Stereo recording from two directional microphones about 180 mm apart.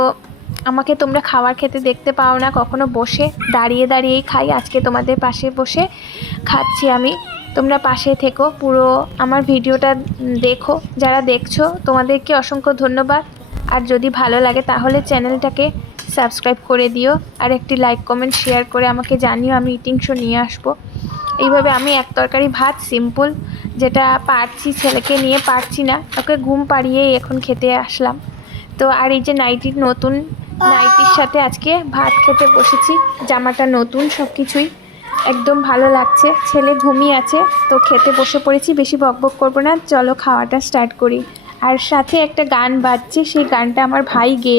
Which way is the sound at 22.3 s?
25° left (ahead or behind).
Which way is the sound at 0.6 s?
25° left (ahead or behind).